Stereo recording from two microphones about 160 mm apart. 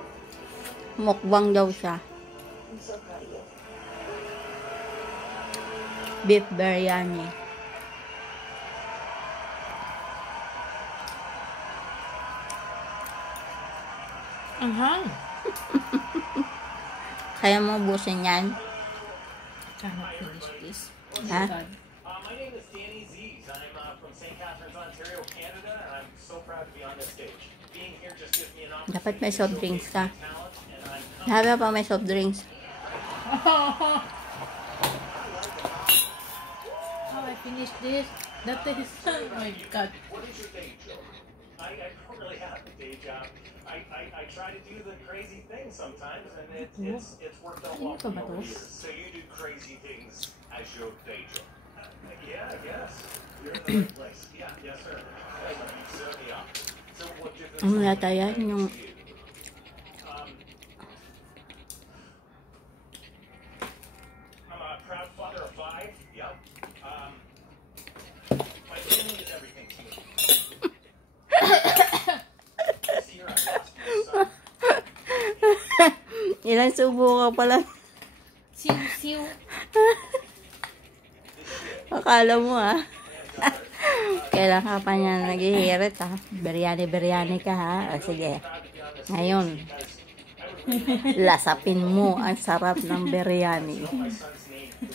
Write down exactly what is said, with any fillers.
Mukbang daw siya. Beef biryani. Anghang. Kaya mo busin yan? Cannot finish this. Ha? Uh, my name is Danny Z's. I'm uh, from Saint Catharines, Ontario, Canada, and I'm so proud to be on this stage. Being here just gives me an opportunity. Dapat may soft drinks ka. Dapat pa may soft drinks. Oh, I finished this. That is, oh my God. What did you think, Joe? I, I don't really have a day job. I, I, I try to do the crazy things sometimes, and it, it's it's worked out well for me. So you do crazy things as your day job? Uh, yeah, I guess. You're in the right place. Yeah, yes, sir. So, yeah. So what difference do you do? Um, I'm a proud father of five. Yep. Um, my family is everything to me. Ilang subo ka pala. Siw-siw. Akala mo ha. Kailan ka pa niya nag-ihirit ha. Biryani-biryani ka ha. O, sige. Ngayon. Lasapin mo ang sarap ng biryani.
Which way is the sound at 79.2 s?
10° right (ahead or behind).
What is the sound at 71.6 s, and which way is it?
Cough, 25° left (ahead or behind).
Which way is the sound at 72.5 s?
20° right (ahead or behind).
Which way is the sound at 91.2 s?
15° right (ahead or behind).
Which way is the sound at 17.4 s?
5° left (ahead or behind).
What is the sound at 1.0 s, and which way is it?
Speech, centre (ahead or behind).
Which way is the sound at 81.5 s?
5° right (ahead or behind).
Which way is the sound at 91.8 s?
Centre (ahead or behind).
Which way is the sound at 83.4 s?
10° right (ahead or behind).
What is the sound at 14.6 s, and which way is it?
A woman's voice, 35° left (ahead or behind).